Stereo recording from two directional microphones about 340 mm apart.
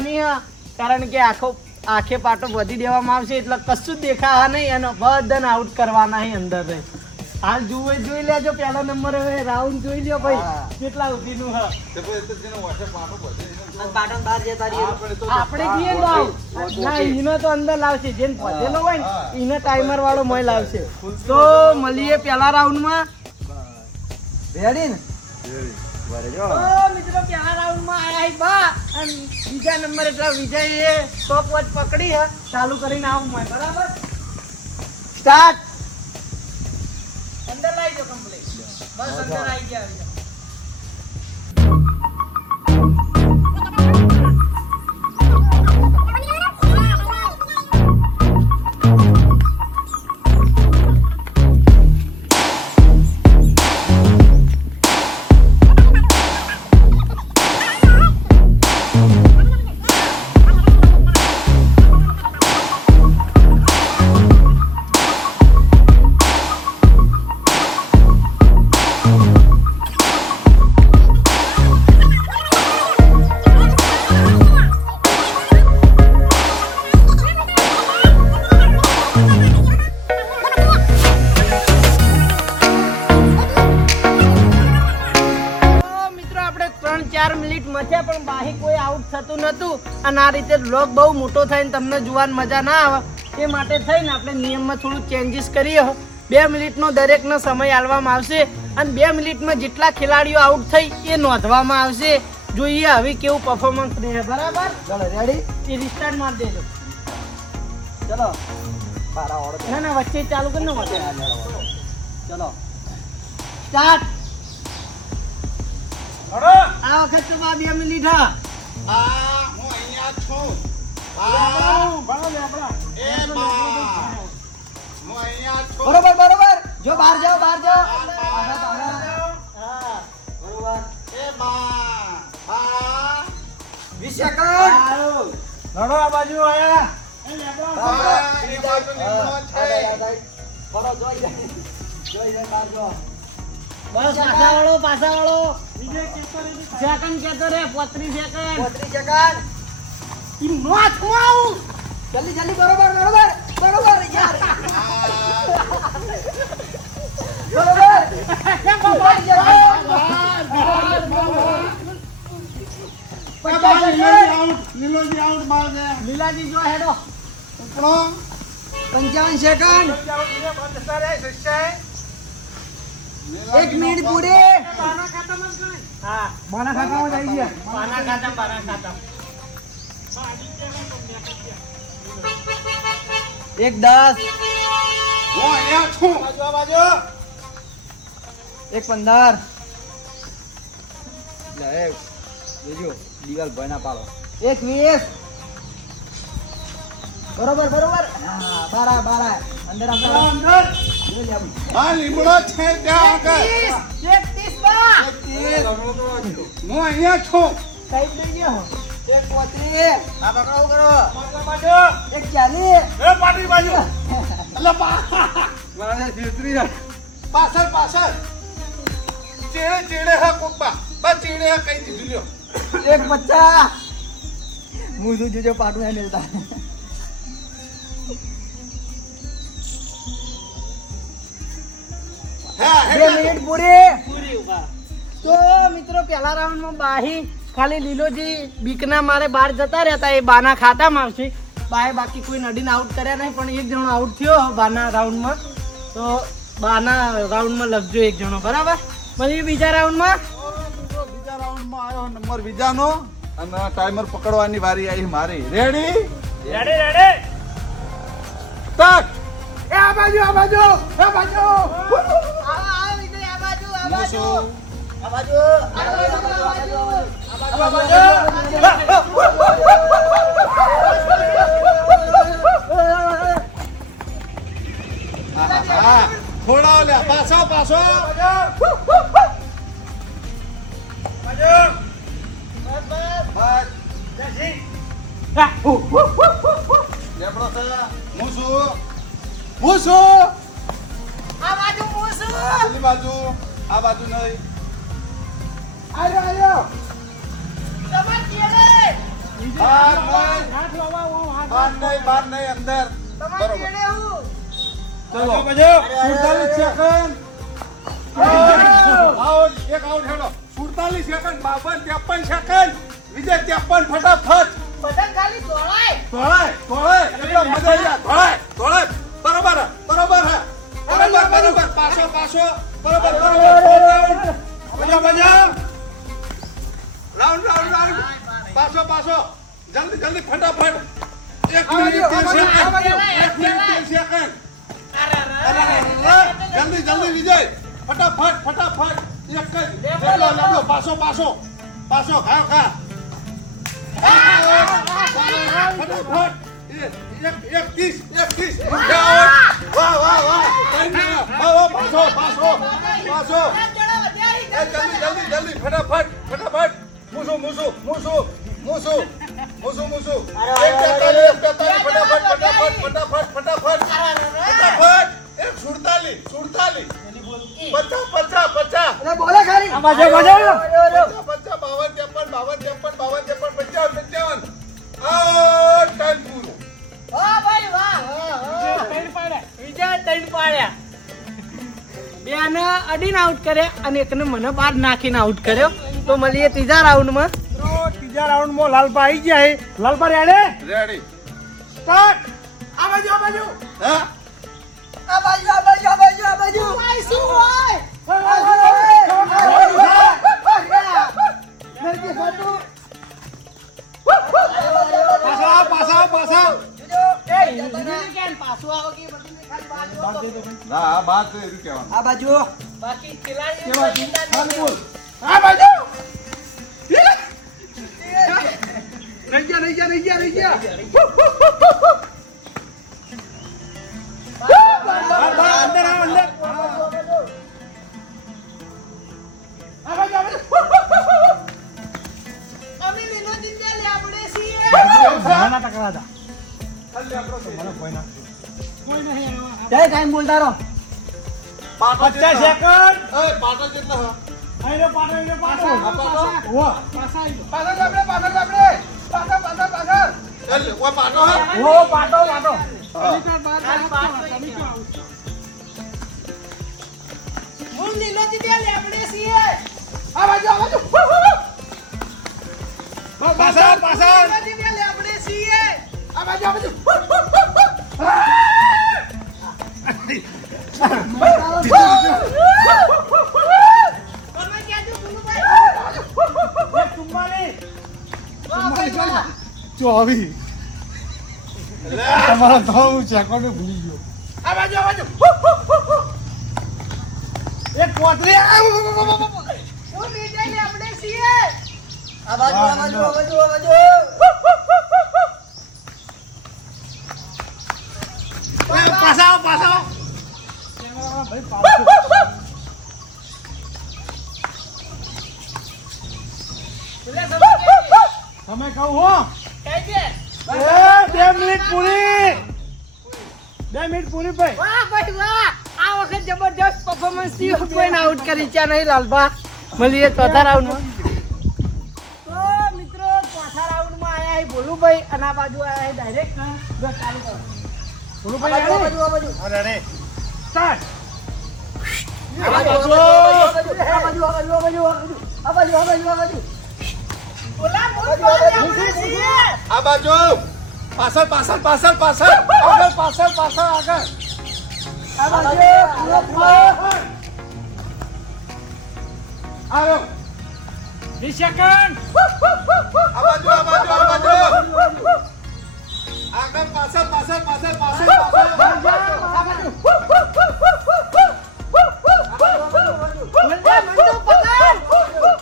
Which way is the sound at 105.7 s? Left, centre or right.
Centre.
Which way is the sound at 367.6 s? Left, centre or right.
Centre.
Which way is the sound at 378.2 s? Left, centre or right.
Centre.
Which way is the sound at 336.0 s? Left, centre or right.
Left.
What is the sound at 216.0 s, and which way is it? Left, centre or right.
A man's voice, centre.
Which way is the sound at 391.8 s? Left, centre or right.
Centre.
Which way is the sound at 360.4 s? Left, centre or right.
Centre.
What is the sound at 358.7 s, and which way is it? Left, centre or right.
Speech, centre.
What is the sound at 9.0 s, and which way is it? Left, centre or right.
Speech, centre.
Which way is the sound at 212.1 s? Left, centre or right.
Centre.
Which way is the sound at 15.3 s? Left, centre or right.
Centre.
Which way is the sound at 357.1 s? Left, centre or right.
Centre.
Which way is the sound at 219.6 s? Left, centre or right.
Centre.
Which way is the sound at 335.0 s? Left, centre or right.
Left.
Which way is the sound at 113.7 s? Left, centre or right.
Centre.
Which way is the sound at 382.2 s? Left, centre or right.
Centre.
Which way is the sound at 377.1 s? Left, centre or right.
Centre.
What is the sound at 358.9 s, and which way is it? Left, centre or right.
Music, left.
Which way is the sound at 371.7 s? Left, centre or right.
Centre.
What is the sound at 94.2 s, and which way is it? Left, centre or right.
Speech, centre.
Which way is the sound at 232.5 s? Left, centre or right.
Right.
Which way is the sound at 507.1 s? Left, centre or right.
Centre.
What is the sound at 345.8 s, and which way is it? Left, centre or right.
A man's voice, left.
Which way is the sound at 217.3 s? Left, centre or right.
Centre.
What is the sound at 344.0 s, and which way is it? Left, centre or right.
Music, left.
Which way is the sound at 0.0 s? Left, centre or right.
Centre.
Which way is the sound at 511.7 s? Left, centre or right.
Centre.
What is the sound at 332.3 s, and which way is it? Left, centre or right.
A man's voice, left.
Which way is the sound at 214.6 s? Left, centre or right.
Centre.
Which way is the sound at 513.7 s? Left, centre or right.
Centre.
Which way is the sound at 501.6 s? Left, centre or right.
Centre.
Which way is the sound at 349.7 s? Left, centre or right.
Centre.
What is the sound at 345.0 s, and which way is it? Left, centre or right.
Children playing, left.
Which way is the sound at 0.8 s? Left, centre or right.
Centre.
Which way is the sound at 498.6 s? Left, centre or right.
Left.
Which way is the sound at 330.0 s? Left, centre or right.
Left.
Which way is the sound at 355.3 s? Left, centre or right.
Centre.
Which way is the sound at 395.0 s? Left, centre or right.
Centre.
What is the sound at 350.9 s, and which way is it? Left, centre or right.
A man's voice, left.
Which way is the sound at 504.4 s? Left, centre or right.
Centre.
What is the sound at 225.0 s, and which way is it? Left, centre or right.
Speech, left.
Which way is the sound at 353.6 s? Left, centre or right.
Centre.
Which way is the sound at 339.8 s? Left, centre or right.
Centre.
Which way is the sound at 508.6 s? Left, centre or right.
Centre.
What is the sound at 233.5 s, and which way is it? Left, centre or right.
A man's voice, centre.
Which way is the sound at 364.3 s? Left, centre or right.
Left.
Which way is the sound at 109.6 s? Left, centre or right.
Centre.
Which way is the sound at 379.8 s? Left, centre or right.
Centre.